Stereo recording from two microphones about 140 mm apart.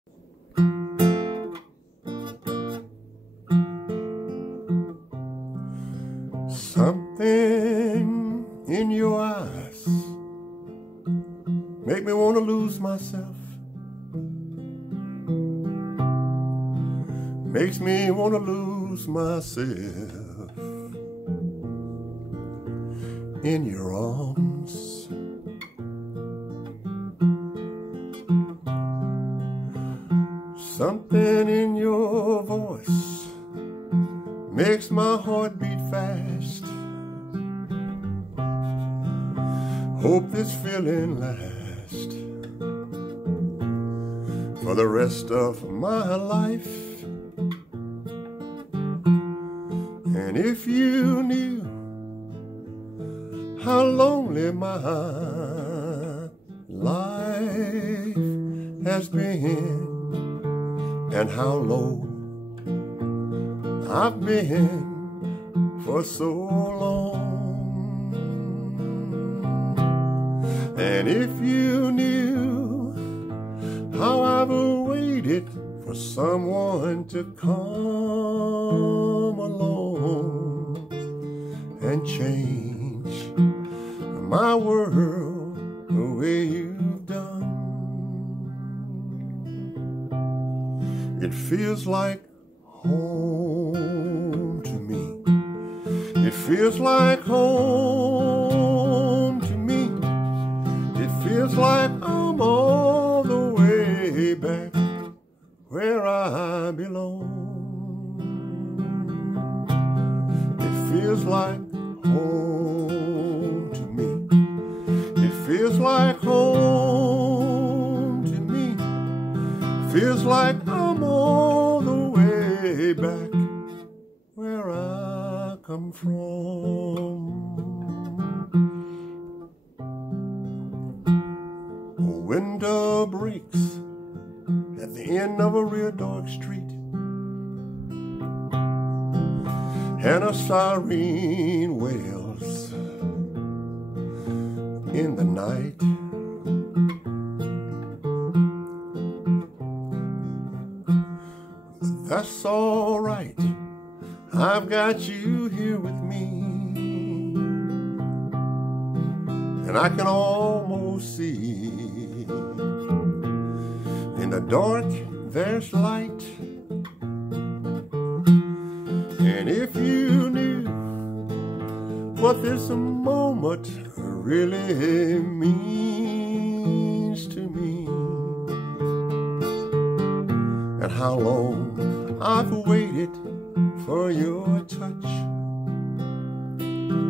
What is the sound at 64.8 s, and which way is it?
Music, 30° right (ahead or behind).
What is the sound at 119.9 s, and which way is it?
Music, 5° left (ahead or behind).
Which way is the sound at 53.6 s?
5° left (ahead or behind).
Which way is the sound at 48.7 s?
35° right (ahead or behind).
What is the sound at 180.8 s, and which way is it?
Music, 5° left (ahead or behind).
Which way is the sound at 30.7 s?
10° left (ahead or behind).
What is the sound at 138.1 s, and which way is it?
Music, 35° right (ahead or behind).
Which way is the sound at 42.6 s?
30° right (ahead or behind).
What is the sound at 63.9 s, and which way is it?
Speech, 5° left (ahead or behind).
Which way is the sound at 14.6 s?
35° right (ahead or behind).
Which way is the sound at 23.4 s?
5° left (ahead or behind).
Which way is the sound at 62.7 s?
35° right (ahead or behind).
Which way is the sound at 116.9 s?
10° left (ahead or behind).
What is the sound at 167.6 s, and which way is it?
Music, 30° right (ahead or behind).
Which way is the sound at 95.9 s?
Centre (ahead or behind).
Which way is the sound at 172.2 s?
10° left (ahead or behind).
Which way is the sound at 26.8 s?
35° right (ahead or behind).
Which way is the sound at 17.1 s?
10° left (ahead or behind).